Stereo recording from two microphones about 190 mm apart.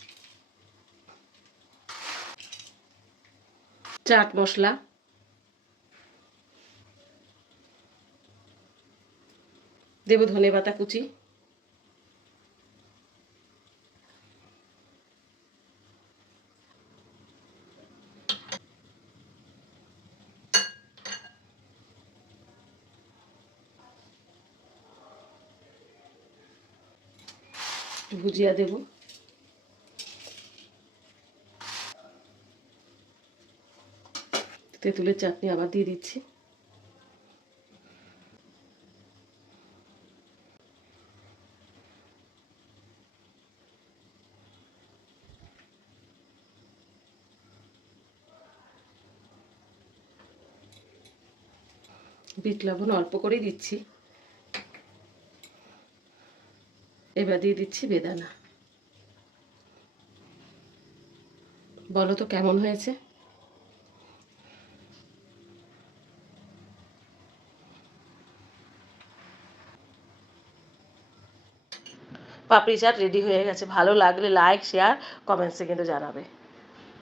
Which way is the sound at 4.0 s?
50° right (ahead or behind).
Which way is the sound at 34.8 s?
45° right (ahead or behind).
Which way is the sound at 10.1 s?
50° right (ahead or behind).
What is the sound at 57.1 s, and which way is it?
Speech, 55° right (ahead or behind).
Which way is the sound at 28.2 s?
40° right (ahead or behind).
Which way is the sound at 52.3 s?
50° right (ahead or behind).